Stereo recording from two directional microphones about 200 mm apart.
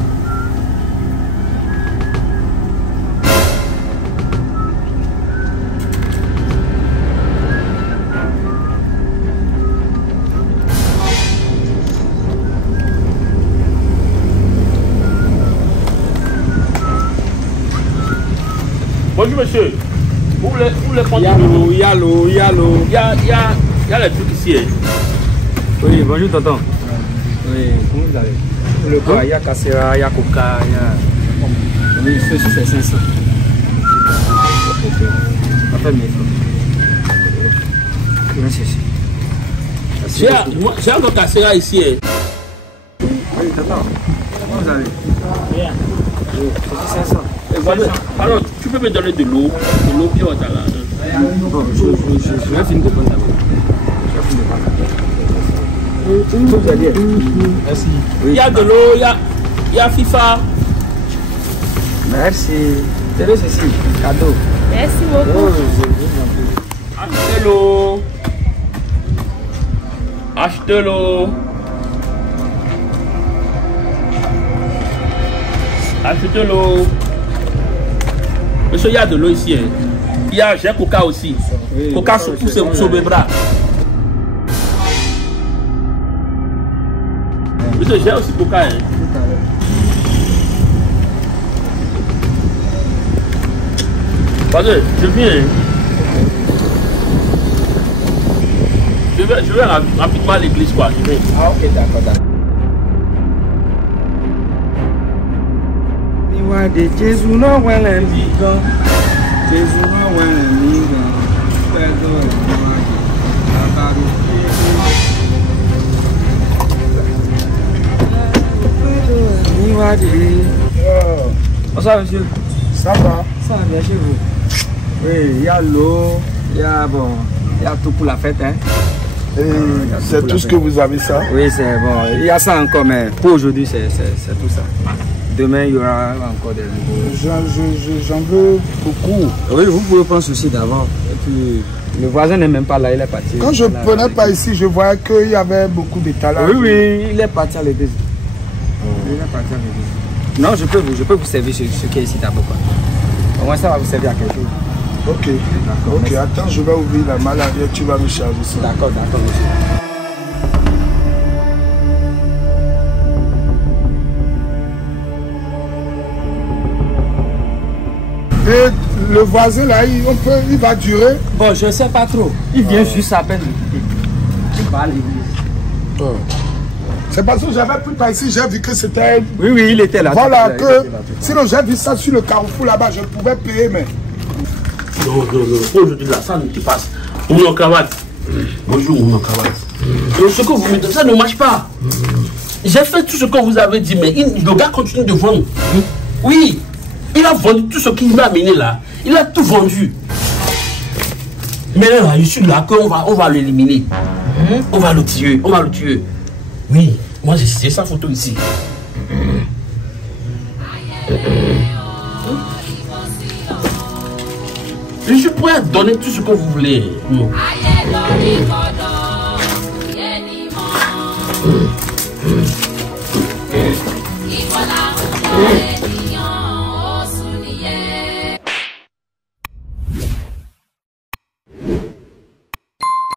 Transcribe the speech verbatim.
Bonjour monsieur, vous voulez, vous voulez prendre du y a l'eau, il y a l'eau, il y a, il y a, il y a les trucs ici. Hein. Oui, bonjour tonton. Oui, comment vous allez? Le quoi, il y a Cassera, il y a Coca, il y a... Oui, ceci c'est cinq cents. Après mille francs. Merci. J'ai un autre Cassera ici. Oui, tonton. Comment vous allez? Bien. Oui, ceci cinq cents. Alors, tu peux me donner de l'eau, de l'eau pure là. Bon, je, je, je, je vais finir de prendre d'abord. Je vais finir de prendre. Merci. Il y a de l'eau, il y a, il y a FIFA. Merci. C'est le ceci, cadeau. Merci beaucoup. Oh, achetez l'eau. Achetez l'eau. Achetez l'eau. Monsieur, il y a de l'eau ici. Hein. Il y a, j'ai Coca aussi. Oui, Coca sur, sur, sur mes bras. Monsieur, j'ai aussi Coca. Hein. Vas-y, je viens. Je vais, je vais rapidement à l'église, quoi. Je vais. Ah, ok, d'accord, d'accord. De Jésus no when I'm gone. Jésus no when I'm gone. Perdão, Abaru. Bonsoir monsieur. Ça va? Ça va bien chez vous? Oui, il y a l'eau, il y a bon, il y a tout pour la fête hein. C'est tout ce que vous avez ça? Oui, c'est bon. Il y a ça encore, mais pour aujourd'hui c'est tout ça. Demain, il y aura encore des nouveaux. J'en veux beaucoup. Oui, vous pouvez prendre ceci d'avant. Et puis, le voisin n'est même pas là, il est parti. Quand je ne prenais pas ici, je voyais qu'il y avait beaucoup d'étalage. Oui, oui, il est parti à l'église. Oh. Il est parti à l'église. Non, je peux vous, je peux vous servir ce, ce qui est ici d'abord. Au moins, ça va vous servir à quelque chose. Ok, d'accord. Ok, attends, je vais ouvrir la malle arrière, tu vas me charger ça. D'accord, d'accord, monsieur. Et le voisin là, il, on peut, il va durer? Bon, je ne sais pas trop. Il vient oh. juste à peine. Il va à l'église. Oh. C'est parce que j'avais pris par ici, j'ai vu que c'était... Oui, oui, il était là. Voilà, que... Là, sinon j'ai vu ça sur le carrefour là-bas, je pouvais payer, mais... Non, non, non. Aujourd'hui, là, ça ne te passe. Mon cravate. Bonjour, mon cravate. Ce que vous me dites, ça ne marche pas. J'ai fait tout ce que vous avez dit, mais il, le gars continue de vendre. Oui. Il a vendu tout ce qu'il m'a amené là. Il a tout vendu. Mais là, je suis là qu'on va, on va l'éliminer. Mmh. On va le tuer. On va le tuer. Oui, moi j'ai sa photo ici. Mmh. Mmh. Je pourrais donner tout ce que vous voulez. Mmh. Mmh. Mmh.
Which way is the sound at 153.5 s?
5° right (ahead or behind).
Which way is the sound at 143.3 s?
35° left (ahead or behind).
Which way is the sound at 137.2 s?
15° left (ahead or behind).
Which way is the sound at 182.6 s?
50° left (ahead or behind).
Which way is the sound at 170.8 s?
25° left (ahead or behind).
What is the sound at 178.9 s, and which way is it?
Speech, 45° left (ahead or behind).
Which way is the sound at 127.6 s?
Centre (ahead or behind).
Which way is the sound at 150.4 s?
Centre (ahead or behind).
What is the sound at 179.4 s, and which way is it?
A man's voice, 5° left (ahead or behind).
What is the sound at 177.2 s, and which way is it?
Speech, 45° left (ahead or behind).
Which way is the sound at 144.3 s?
10° left (ahead or behind).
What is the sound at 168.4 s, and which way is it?
Music, 10° left (ahead or behind).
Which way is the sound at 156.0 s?
Centre (ahead or behind).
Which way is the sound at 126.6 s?
25° right (ahead or behind).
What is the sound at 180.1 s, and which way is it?
Speech, 15° left (ahead or behind).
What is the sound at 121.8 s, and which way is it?
Speech, centre (ahead or behind).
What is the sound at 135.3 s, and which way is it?
Speech, 5° right (ahead or behind).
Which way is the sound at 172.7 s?
15° right (ahead or behind).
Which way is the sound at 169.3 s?
45° left (ahead or behind).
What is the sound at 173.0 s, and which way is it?
A man's voice, centre (ahead or behind).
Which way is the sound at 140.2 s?
50° right (ahead or behind).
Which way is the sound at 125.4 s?
40° right (ahead or behind).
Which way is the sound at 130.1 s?
5° left (ahead or behind).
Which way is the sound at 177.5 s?
25° left (ahead or behind).